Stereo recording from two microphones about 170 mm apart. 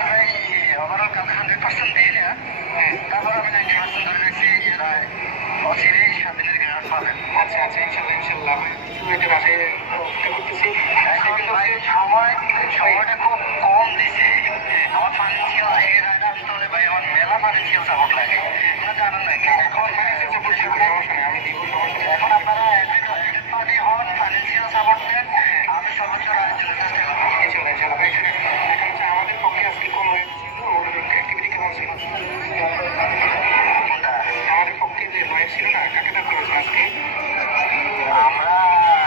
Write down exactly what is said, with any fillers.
overall কাজ hundred percent দিই না, তারপর আমি নাইনটি পার্সেন্ট ধরে রাখছি এরা অচিরেই স্বাধীনের গ্রাস পাবেন। আচ্ছা আচ্ছা, ইনশাল্লাহ ইনশাল্লাহ আমি এটা বাসায় করতেছি। সময় সময়টা খুব কম দিছে, আমার ফাইন্যান্সিয়াল জায়গায় যায় না আসলে ভাই, আমার মেলা ফাইন্যান্সিয়াল সাপোর্ট লাগে, আপনারা জানেন নাকি? এখন আমি দিব সমস্যা, এখন আপনারা অ্যাডমিট পার্টি হন, ফাইন্যান্সিয়াল সাপোর্ট দেন, আমি সর্বোচ্চ রাজ্যের চেষ্টা করবো। ইনশাল্লাহ ইনশাল্লাহ ভাই, এখন হচ্ছে আমাদের পক্ষে আজকে কম হয়েছিল ওর অ্যাক্টিভিটি কেমন ছিল? আমাদের পক্ষে যে নয় ছিল না, কাকে করেছিল আজকে আমরা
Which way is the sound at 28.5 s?
35° left (ahead or behind).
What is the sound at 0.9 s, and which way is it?
Vehicle, 35° left (ahead or behind).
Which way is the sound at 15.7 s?
40° left (ahead or behind).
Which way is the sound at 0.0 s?
35° left (ahead or behind).